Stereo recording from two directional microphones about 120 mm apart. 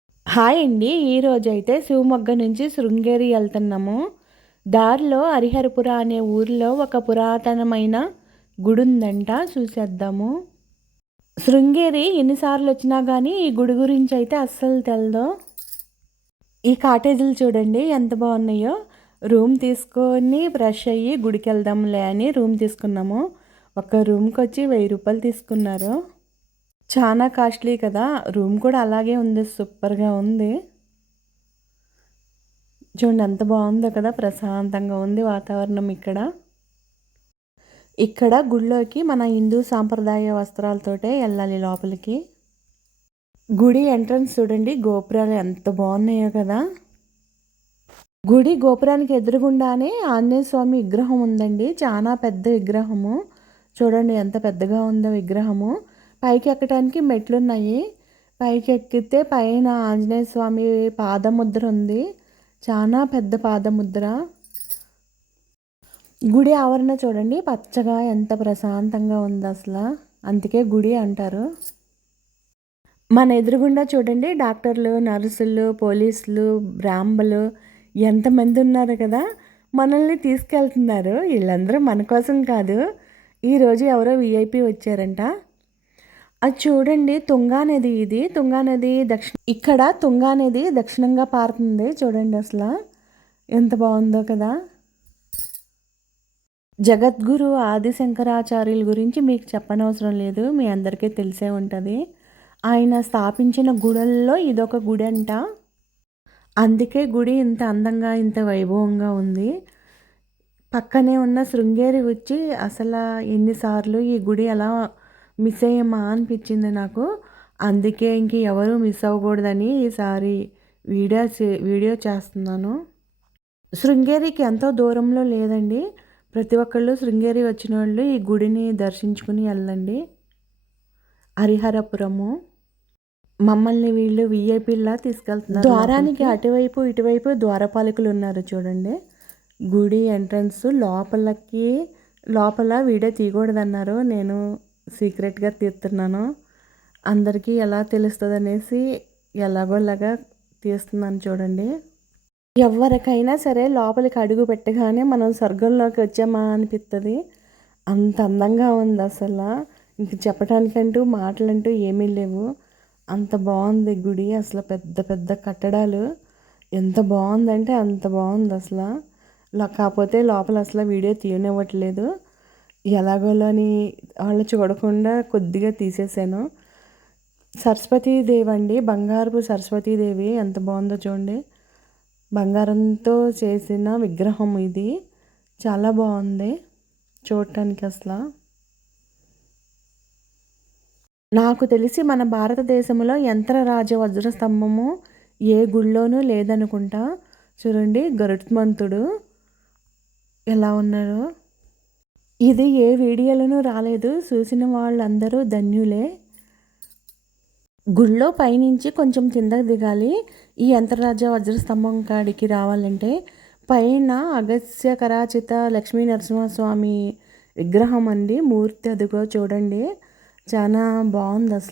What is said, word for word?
Hi అండి. ఈరోజైతే శివమొగ్గ నుంచి శృంగేరి ఎళ్తున్నాము. దారిలో హరిహరపుర అనే ఊరిలో ఒక పురాతనమైన గుడుందంట, చూసేద్దాము. శృంగేరి ఎన్నిసార్లు వచ్చినా కానీ ఈ గుడి గురించి అయితే అస్సలు తెలదు. ఈ కాటేజీలు చూడండి ఎంత బాగున్నాయో. రూమ్ తీసుకొని ఫ్రెష్ అయ్యి గుడికి వెళ్దాంలే అని రూమ్ తీసుకున్నాము. ఒక రూమ్కి వచ్చి వెయ్యి రూపాయలు తీసుకున్నారు. చాలా కాస్ట్లీ కదా. రూమ్ కూడా అలాగే ఉంది, సూపర్గా ఉంది. చూడండి ఎంత బాగుందో కదా, ప్రశాంతంగా ఉంది వాతావరణం ఇక్కడ. ఇక్కడ గుడిలోకి మన హిందూ సాంప్రదాయ వస్త్రాలతోటే వెళ్ళాలి లోపలికి. గుడి ఎంట్రన్స్ చూడండి, గోపురాలు ఎంత బాగున్నాయో కదా. గుడి గోపురానికి ఎదురుగుండానే ఆంజనేయ స్వామి విగ్రహం ఉందండి, చాలా పెద్ద విగ్రహము. చూడండి ఎంత పెద్దగా ఉందో విగ్రహము. పైకి ఎక్కడానికి మెట్లు ఉన్నాయి. పైకి ఎక్కితే పైన ఆంజనేయ స్వామి పాదముద్ర ఉంది, చాలా పెద్ద పాదముద్ర. గుడి ఆవరణ చూడండి పచ్చగా ఎంత ప్రశాంతంగా ఉంది అసలు, అందుకే గుడి అంటారు. మన ఎదురుగుండా చూడండి డాక్టర్లు, నర్సులు, పోలీసులు, బ్రాహ్మలు ఎంతమంది ఉన్నారు కదా. మనల్ని తీసుకెళ్తున్నారు. వీళ్ళందరూ మన కోసం కాదు, ఈరోజు ఎవరో విఐపి వచ్చారంట. అది చూడండి తుంగా నది. ఇది తుంగా నది దక్షిణ, ఇక్కడ తుంగా నది దక్షిణంగా పారుతుంది. చూడండి అసలు ఎంత బాగుందో కదా. జగద్గురు ఆది శంకరాచార్యుల గురించి మీకు చెప్పనవసరం లేదు, మీ అందరికీ తెలిసే ఉంటుంది. ఆయన స్థాపించిన గుడుల్లో ఇదొక గుడి అంట. అందుకే గుడి ఇంత అందంగా ఇంత వైభవంగా ఉంది. పక్కనే ఉన్న శృంగేరి వచ్చి అసలు ఎన్నిసార్లు ఈ గుడి ఎలా మిస్ అయ్యమ్మా అనిపించింది నాకు. అందుకే ఇంక ఎవరు మిస్ అవ్వకూడదని ఈసారి వీడియో వీడియో చేస్తున్నాను. శృంగేరికి ఎంతో దూరంలో లేదండి. ప్రతి ఒక్కళ్ళు శృంగేరి వచ్చిన వాళ్ళు ఈ గుడిని దర్శించుకుని వెళ్ళండి. హరిహరపురము. మమ్మల్ని వీళ్ళు విఐపీలా తీసుకెళ్తున్నారు. ద్వారానికి అటువైపు ఇటువైపు ద్వారపాలకులు ఉన్నారు చూడండి. గుడి ఎంట్రన్స్ లోపలికి లోపల వీడియో తీయకూడదన్నారు, నేను సీక్రెట్గా తీస్తున్నాను. అందరికీ ఎలా తెలుస్తుంది అనేసి ఎలాగోలాగా తీస్తున్నాను చూడండి. ఎవరికైనా సరే లోపలికి అడుగు పెట్టగానే మనం స్వర్గంలోకి వచ్చామా అనిపిస్తుంది. అంత అందంగా ఉంది అసలు. ఇంక చెప్పడానికంటూ మాటలంటూ ఏమీ లేవు, అంత బాగుంది గుడి. అసలు పెద్ద పెద్ద కట్టడాలు ఎంత బాగుందంటే అంత బాగుంది అసలు. కాకపోతే లోపల అసలు వీడియో తీయనివ్వట్లేదు, ఎలాగోలని వాళ్ళు చూడకుండా కొద్దిగా తీసేసాను. సరస్వతీదేవి అండి, బంగారపు సరస్వతీదేవి ఎంత బాగుందో చూడండి. బంగారంతో చేసిన విగ్రహం ఇది, చాలా బాగుంది చూడటానికి అసలు. నాకు తెలిసి మన భారతదేశంలో యంత్రరాజ వజ్రస్తంభము ఏ గుళ్ళోనూ లేదనుకుంటా. చూడండి గరుత్మంతుడు ఎలా ఉన్నారో. ఇది ఏ వీడియోలోనూ రాలేదు, చూసిన వాళ్ళందరూ ధన్యులే. గుళ్ళో పైనుంచి కొంచెం కిందకి దిగాలి ఈ యంత్రరాజ వజ్రస్తంభం కాడికి రావాలంటే. పైన అగస్త్య కరాచిత లక్ష్మీ నరసింహస్వామి విగ్రహం అండి, మూర్తి. అదిగో చూడండి చాలా బాగుంది అసలు.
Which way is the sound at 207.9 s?
40° right (ahead or behind).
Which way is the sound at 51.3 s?
30° right (ahead or behind).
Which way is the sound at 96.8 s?
35° right (ahead or behind).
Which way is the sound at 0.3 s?
25° right (ahead or behind).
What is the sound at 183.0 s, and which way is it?
Speech, 20° right (ahead or behind).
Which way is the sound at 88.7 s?
20° right (ahead or behind).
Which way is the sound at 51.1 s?
15° right (ahead or behind).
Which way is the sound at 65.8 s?
35° right (ahead or behind).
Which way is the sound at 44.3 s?
20° right (ahead or behind).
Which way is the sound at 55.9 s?
30° right (ahead or behind).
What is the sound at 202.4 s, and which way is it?
A woman's voice, 30° right (ahead or behind).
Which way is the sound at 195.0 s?
20° right (ahead or behind).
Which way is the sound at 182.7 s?
5° right (ahead or behind).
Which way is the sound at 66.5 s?
25° right (ahead or behind).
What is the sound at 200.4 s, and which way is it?
A woman's voice, 20° right (ahead or behind).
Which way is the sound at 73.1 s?
25° right (ahead or behind).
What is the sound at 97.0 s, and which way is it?
A woman's voice, 15° right (ahead or behind).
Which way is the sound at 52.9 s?
15° right (ahead or behind).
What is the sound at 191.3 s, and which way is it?
Speech, 30° right (ahead or behind).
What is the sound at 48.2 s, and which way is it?
A woman's voice, 40° right (ahead or behind).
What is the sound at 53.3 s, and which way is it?
A woman's voice, 25° right (ahead or behind).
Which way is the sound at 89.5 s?
40° right (ahead or behind).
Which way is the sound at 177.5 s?
20° right (ahead or behind).